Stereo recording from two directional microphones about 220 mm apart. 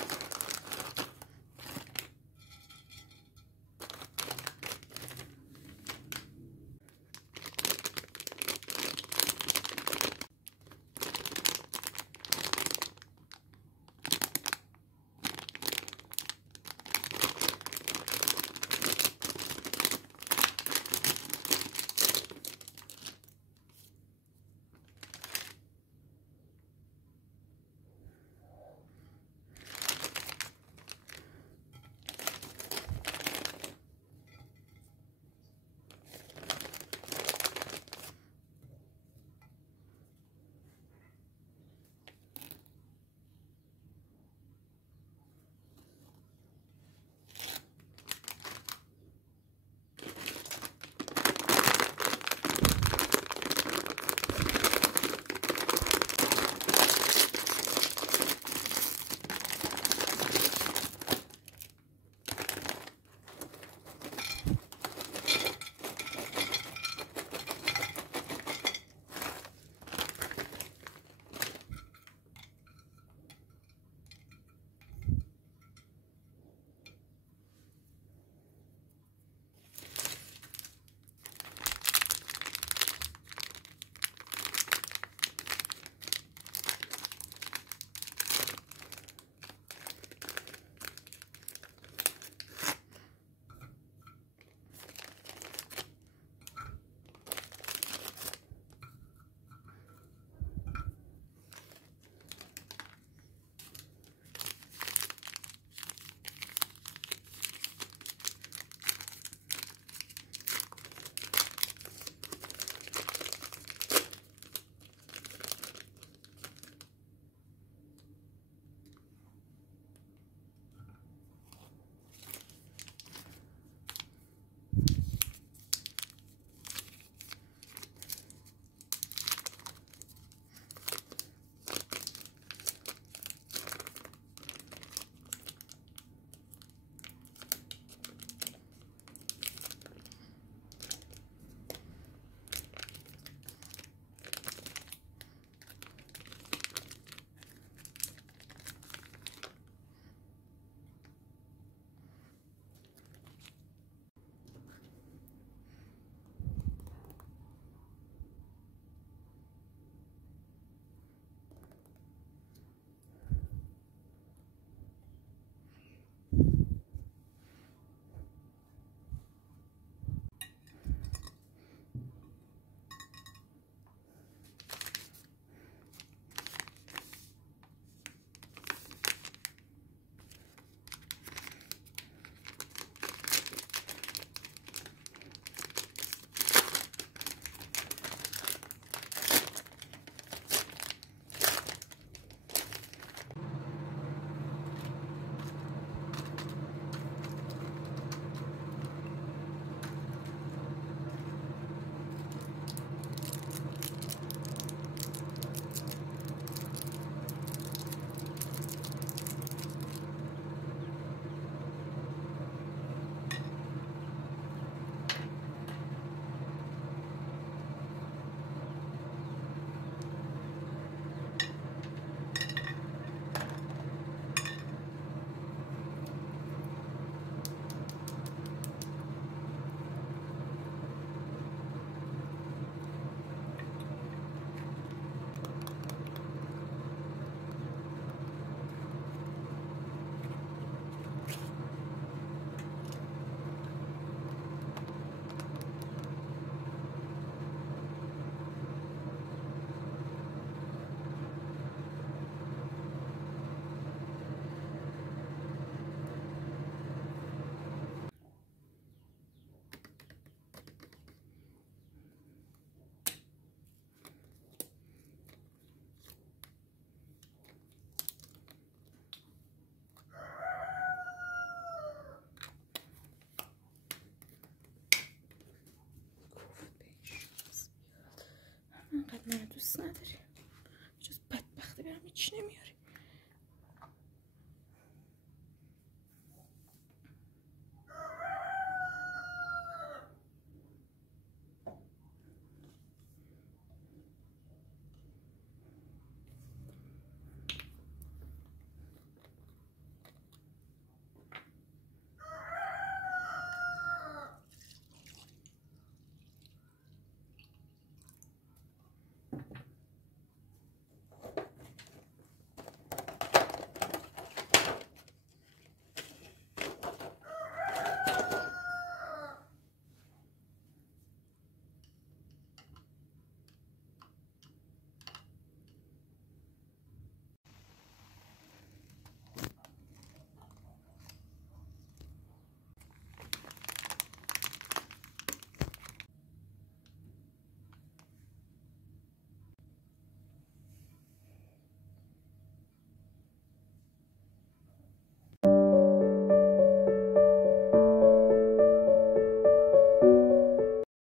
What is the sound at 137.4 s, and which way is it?
Scissors, 10° right (ahead or behind).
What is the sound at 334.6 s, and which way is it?
Crumpling, 30° right (ahead or behind).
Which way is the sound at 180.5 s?
20° right (ahead or behind).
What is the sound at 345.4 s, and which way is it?
Electric piano, centre (ahead or behind).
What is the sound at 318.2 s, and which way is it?
Chicken, 30° left (ahead or behind).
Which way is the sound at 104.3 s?
15° right (ahead or behind).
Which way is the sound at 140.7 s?
10° right (ahead or behind).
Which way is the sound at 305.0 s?
15° right (ahead or behind).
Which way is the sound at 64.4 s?
10° left (ahead or behind).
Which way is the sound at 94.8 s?
5° right (ahead or behind).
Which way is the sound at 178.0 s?
10° right (ahead or behind).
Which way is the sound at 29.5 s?
5° right (ahead or behind).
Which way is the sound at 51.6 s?
Centre (ahead or behind).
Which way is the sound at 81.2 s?
20° right (ahead or behind).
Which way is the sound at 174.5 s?
15° right (ahead or behind).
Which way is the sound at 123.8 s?
25° right (ahead or behind).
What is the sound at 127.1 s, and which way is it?
Shuffling cards, 15° right (ahead or behind).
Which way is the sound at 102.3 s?
15° left (ahead or behind).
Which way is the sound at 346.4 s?
Centre (ahead or behind).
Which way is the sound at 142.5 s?
15° right (ahead or behind).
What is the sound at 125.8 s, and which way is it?
Crumpling, 15° right (ahead or behind).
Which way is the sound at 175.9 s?
15° right (ahead or behind).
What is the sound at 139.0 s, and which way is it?
Crumpling, 10° right (ahead or behind).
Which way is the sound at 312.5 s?
30° left (ahead or behind).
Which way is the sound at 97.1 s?
10° right (ahead or behind).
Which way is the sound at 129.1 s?
15° right (ahead or behind).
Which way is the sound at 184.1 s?
20° right (ahead or behind).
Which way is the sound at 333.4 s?
20° right (ahead or behind).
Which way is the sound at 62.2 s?
10° right (ahead or behind).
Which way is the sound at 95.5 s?
10° right (ahead or behind).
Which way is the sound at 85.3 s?
15° right (ahead or behind).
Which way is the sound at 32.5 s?
5° right (ahead or behind).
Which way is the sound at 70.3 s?
15° right (ahead or behind).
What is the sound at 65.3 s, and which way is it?
Clink, centre (ahead or behind).